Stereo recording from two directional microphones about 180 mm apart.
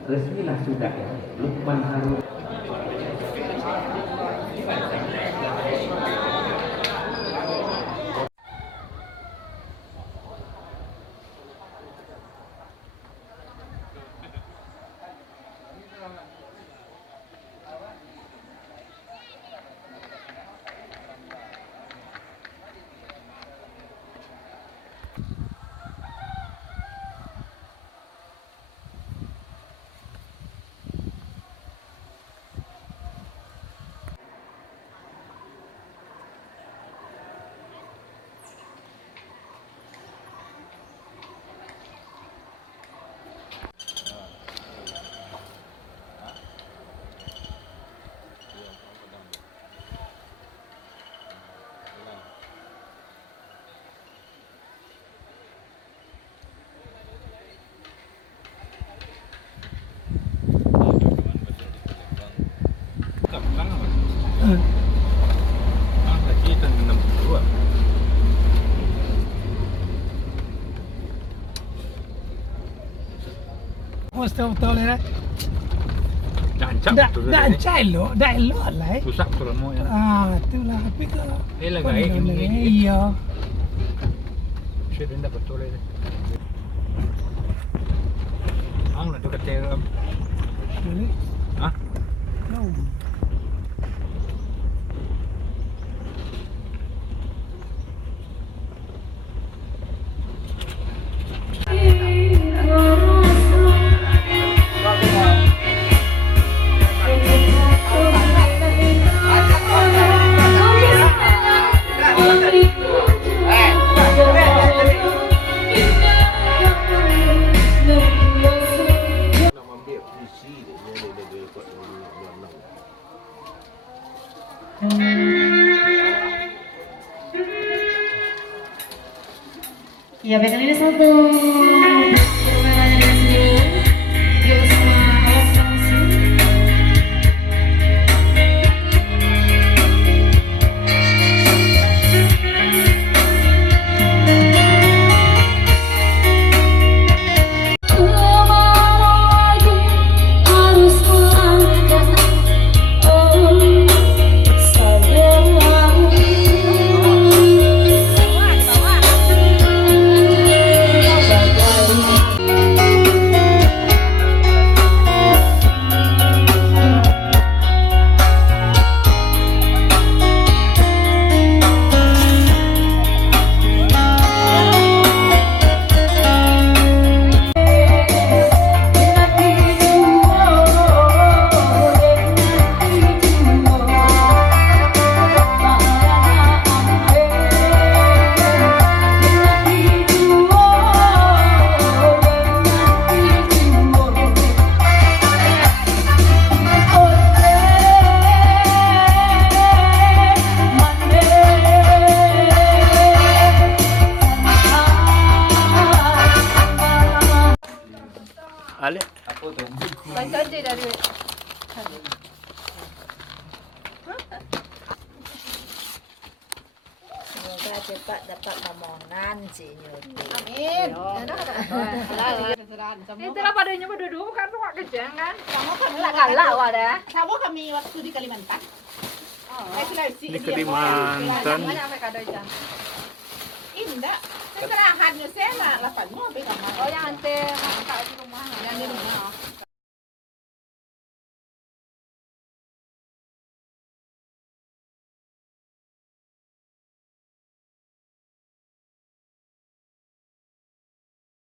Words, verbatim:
Resmilah sudah ya, Lukman Harun. Måste avtala det. Dah cailo, dah elok lah. Pusat promo ya. Ah, itulah tapi kalau. Eh lagi ini. Iya. Saya dah dapat tolak ini. Ang nak dekat teram. Boleh? Hah? No. Ya, baiklah ini satu permainan dari sini. Yuk semua awas langsung. Alik. Apa tu? Baca aja dari. Semoga cepat dapat momongan si Nyuti. Amin. Itulah padanya berdua kan tuh kejang kan. Kamu kan enggak kalah wadah. Kamu kami waktu di Kalimantan. Oh. Di Kalimantan. Indah. Serahannya saya nak lapan mau ambil kamar. Oh yang nanti masak di rumah. Yang di rumah.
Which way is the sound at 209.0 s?
30° right (ahead or behind).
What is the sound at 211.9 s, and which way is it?
Speech, 15° left (ahead or behind).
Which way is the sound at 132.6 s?
55° left (ahead or behind).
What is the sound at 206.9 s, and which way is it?
Music, centre (ahead or behind).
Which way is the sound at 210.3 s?
10° right (ahead or behind).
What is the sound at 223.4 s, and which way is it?
A woman's voice, 5° left (ahead or behind).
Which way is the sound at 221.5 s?
50° left (ahead or behind).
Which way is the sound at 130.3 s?
45° left (ahead or behind).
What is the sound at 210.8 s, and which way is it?
Crumpling, 30° left (ahead or behind).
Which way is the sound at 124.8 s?
45° left (ahead or behind).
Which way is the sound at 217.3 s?
30° left (ahead or behind).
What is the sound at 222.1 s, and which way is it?
Speech, 40° left (ahead or behind).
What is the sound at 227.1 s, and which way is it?
Speech, 40° right (ahead or behind).